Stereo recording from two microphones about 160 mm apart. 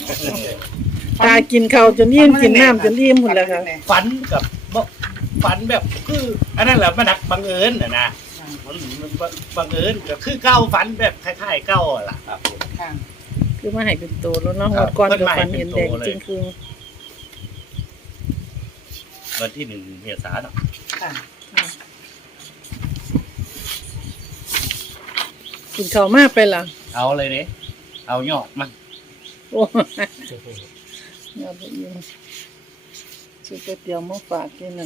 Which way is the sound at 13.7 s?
10° left (ahead or behind).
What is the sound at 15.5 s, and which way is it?
Speech, 5° left (ahead or behind).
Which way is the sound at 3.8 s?
20° left (ahead or behind).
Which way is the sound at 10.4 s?
15° left (ahead or behind).